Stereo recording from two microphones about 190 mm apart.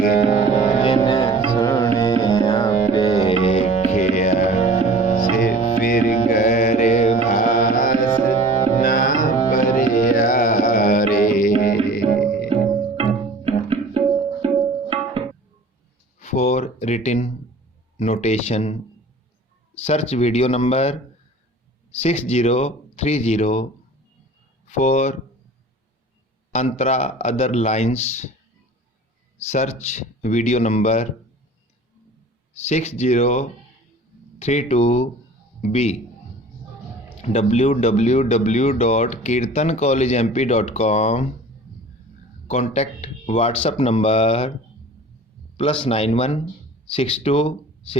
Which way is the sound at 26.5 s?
35° left (ahead or behind).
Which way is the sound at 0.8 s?
25° left (ahead or behind).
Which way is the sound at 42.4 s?
35° left (ahead or behind).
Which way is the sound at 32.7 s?
35° left (ahead or behind).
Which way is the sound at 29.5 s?
35° left (ahead or behind).